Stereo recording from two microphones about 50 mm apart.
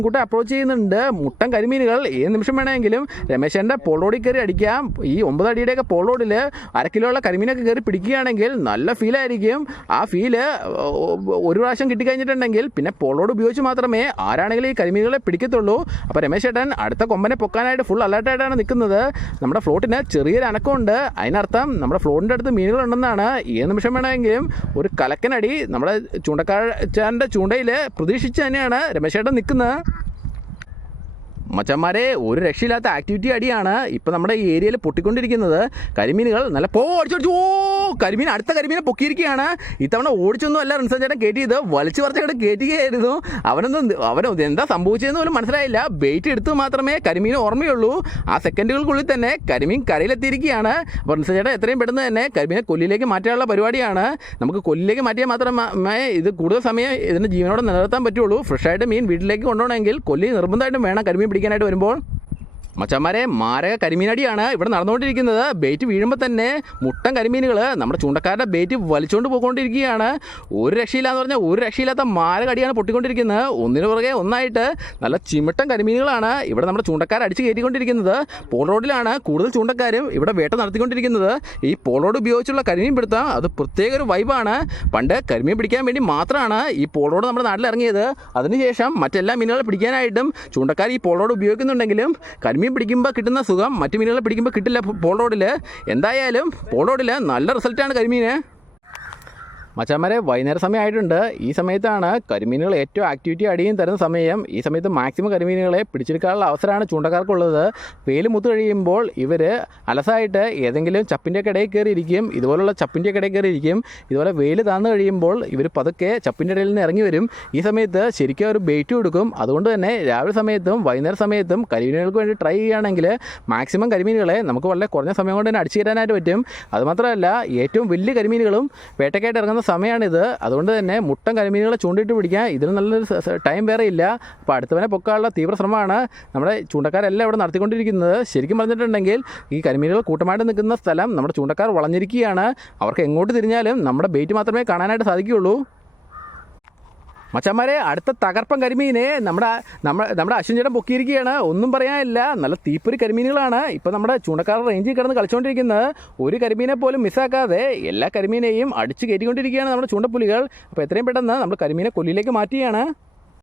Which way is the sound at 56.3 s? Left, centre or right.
Right.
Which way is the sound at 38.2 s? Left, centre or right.
Right.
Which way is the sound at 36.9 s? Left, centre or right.
Right.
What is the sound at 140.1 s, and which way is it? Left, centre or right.
Speech, right.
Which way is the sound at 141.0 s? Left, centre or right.
Right.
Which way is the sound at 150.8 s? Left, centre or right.
Right.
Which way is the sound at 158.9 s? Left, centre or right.
Right.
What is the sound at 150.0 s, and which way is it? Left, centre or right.
Speech, right.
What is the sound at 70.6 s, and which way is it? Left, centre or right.
Speech, centre.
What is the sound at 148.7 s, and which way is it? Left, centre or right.
Speech, right.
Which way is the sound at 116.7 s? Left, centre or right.
Centre.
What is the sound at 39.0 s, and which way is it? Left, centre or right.
A man's voice, right.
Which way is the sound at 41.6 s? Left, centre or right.
Right.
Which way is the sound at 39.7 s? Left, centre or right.
Right.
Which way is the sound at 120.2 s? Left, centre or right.
Right.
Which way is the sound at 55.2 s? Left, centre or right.
Right.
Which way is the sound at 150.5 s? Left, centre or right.
Right.